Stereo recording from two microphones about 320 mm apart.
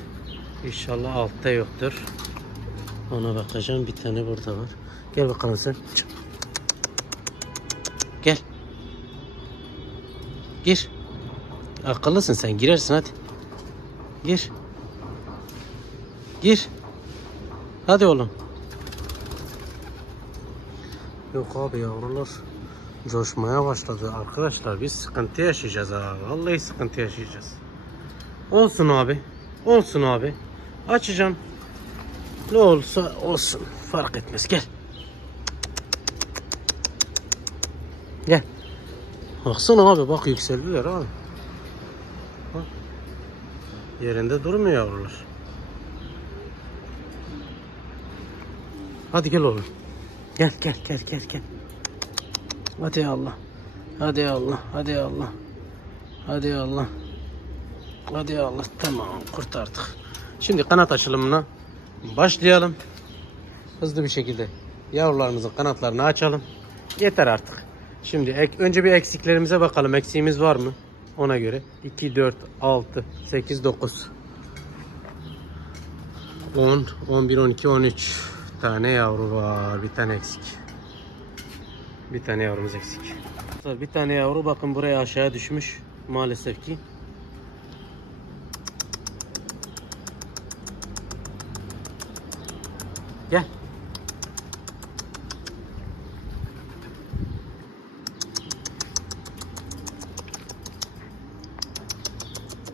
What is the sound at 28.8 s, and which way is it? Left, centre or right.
Speech, centre.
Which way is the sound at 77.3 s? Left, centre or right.
Centre.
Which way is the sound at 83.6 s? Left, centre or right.
Centre.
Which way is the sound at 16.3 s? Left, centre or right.
Centre.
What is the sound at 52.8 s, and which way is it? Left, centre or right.
Speech, centre.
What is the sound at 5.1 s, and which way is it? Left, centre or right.
Bird, centre.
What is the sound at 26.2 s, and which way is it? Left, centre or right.
Speech, centre.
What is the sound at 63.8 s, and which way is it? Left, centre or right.
A man's voice, centre.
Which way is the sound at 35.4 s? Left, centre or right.
Centre.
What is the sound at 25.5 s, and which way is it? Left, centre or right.
A man's voice, right.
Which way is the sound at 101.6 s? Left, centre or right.
Centre.